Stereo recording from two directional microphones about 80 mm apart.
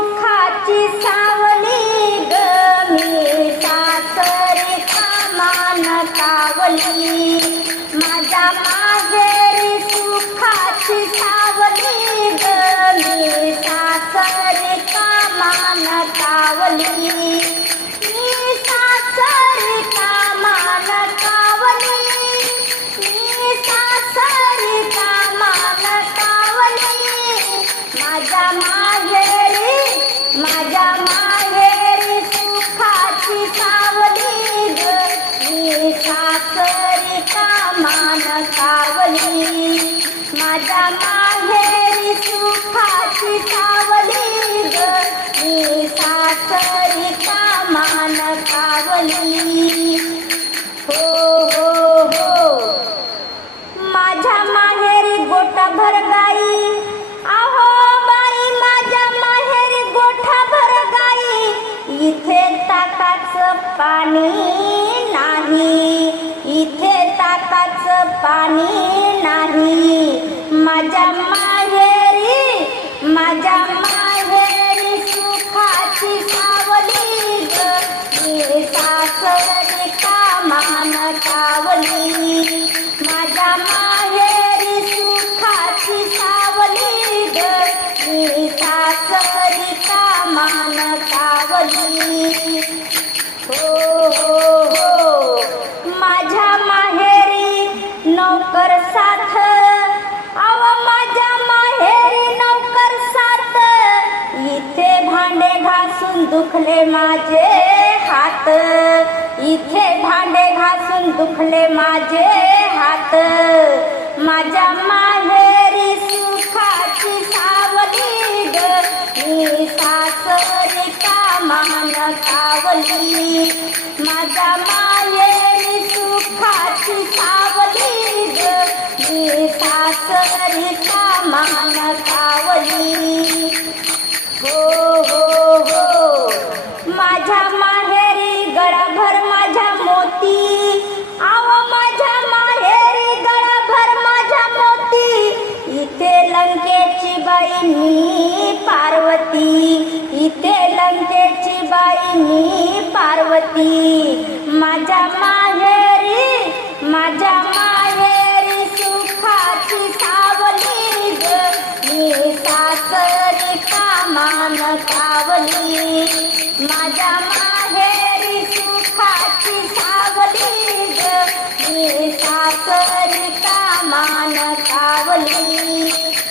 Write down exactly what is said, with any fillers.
खाची सावली गमी सासरी कामान कावली माझ्या माहेरी सुखाची सावली गमी सासरी कामान कावली मी सासरी कामान कावली मी सासरी कामान कावली माझ्या माहेरी माझ्या माहेरी सुखाची सावली गमी सासरी कामान कावली माझ्या माहेरी सुखाची सावली गमी सासरी कामान कावली हो हो हो माझ्या माहेरी गोटा भर गाई आहो बाई माझ्या माहेरी गोठा भर गाई इथे ताकाचं पाणी नाही इथे ताकाचं पाणी नाही माझ्या माहेरी माझ्या माहेरी सुखाची सावली गमी सासरी कामान कावली माझ्या माहेरी सुखाची सावली गमी सासरी कामान कावली हो हो हो माझ्या माहेरी नौकर साथ अव माझ्या माहेरी नौकर साथ इथे भांडे घासून दुखले माझे हात इथे भांडे घासून दुखले माझे हात माझ्या माहेरी सुखाची सावली गमी सासरी कामान कावली माझ्या माहेरी सुखाची सावली गमी सासरी कामान कावली हो हो हो माझ्या माहेरी गळाभर माझ्या मोती आव माझ्या माहेरी गळाभर माझ्या मोती इथे लंकेची बाई मी पार्वती इथे लंकेची बाई मी पार्वती माझ्या माहेरी माझ्या माहेरी सुखाची सावली गमी सासरी कामान कावली माझ्या माहेरी सुखाची सावली गमी सासरी कामान कावली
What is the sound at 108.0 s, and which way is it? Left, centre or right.
Music, left.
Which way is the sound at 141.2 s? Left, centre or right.
Left.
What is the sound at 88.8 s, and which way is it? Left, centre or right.
Music, left.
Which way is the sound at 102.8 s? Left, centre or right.
Left.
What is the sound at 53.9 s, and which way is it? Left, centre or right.
Music, left.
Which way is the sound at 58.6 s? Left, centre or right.
Left.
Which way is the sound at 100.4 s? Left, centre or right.
Left.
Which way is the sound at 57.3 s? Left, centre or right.
Left.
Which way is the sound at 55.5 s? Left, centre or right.
Left.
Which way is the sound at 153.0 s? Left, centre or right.
Left.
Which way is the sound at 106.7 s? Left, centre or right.
Left.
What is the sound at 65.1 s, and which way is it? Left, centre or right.
Music, left.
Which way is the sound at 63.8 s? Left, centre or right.
Left.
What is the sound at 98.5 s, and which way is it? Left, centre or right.
Singing, left.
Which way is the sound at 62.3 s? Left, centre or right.
Left.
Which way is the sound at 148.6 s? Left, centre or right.
Left.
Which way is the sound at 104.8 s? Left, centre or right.
Left.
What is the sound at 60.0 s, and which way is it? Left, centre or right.
Music, left.